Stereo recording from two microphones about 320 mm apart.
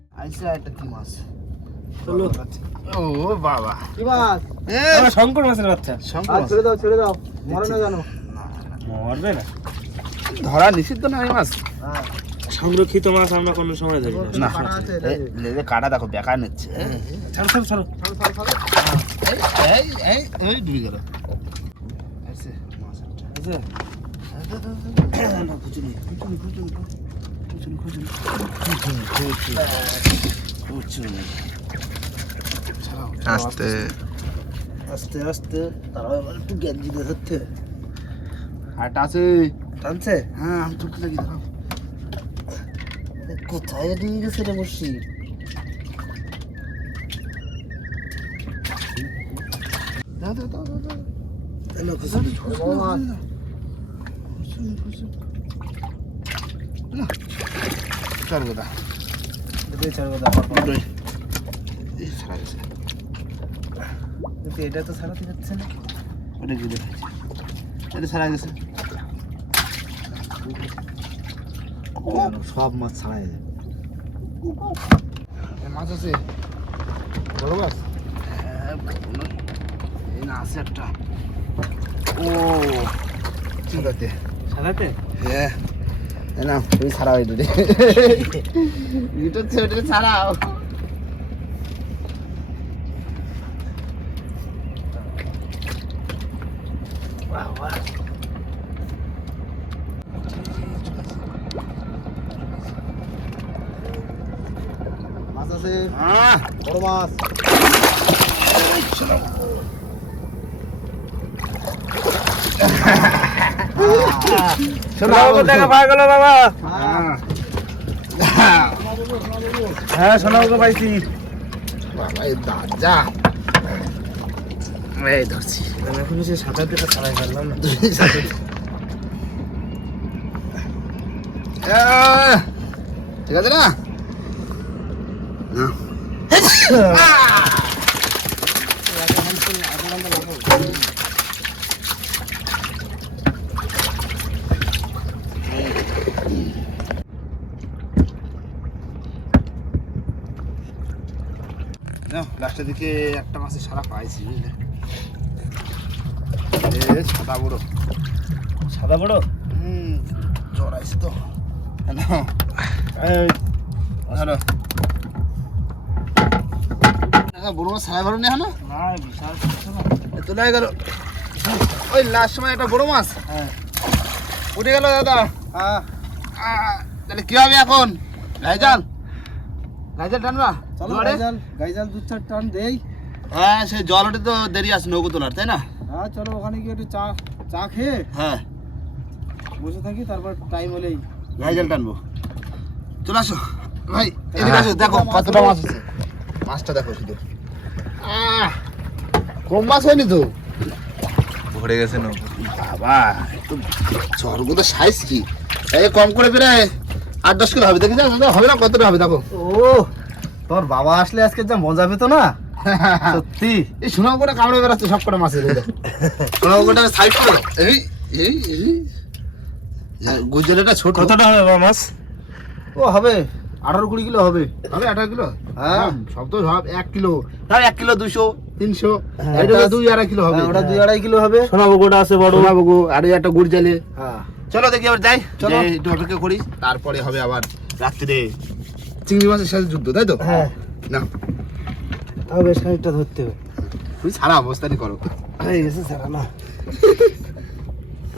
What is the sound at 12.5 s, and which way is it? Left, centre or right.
Speech, right.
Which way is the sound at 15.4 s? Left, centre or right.
Centre.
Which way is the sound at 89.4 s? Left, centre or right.
Centre.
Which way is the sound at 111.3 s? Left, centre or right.
Centre.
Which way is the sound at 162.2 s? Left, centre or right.
Centre.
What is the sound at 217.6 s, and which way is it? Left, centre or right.
Speech, centre.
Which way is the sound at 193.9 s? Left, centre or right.
Centre.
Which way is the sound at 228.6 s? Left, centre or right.
Centre.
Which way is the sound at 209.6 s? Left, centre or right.
Centre.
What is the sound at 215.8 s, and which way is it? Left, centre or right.
A man's voice, left.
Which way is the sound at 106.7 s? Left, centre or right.
Left.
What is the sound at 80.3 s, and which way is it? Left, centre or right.
Speech, centre.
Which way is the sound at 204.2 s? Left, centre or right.
Centre.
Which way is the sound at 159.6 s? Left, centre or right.
Centre.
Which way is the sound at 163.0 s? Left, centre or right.
Centre.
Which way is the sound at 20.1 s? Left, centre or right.
Right.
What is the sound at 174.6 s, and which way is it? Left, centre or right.
Speech, centre.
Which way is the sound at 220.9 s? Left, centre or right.
Centre.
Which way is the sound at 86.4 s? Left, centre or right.
Centre.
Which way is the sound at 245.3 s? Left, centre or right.
Centre.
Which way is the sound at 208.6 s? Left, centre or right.
Centre.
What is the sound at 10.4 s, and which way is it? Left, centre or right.
Speech, centre.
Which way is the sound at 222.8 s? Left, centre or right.
Centre.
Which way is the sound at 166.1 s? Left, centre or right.
Centre.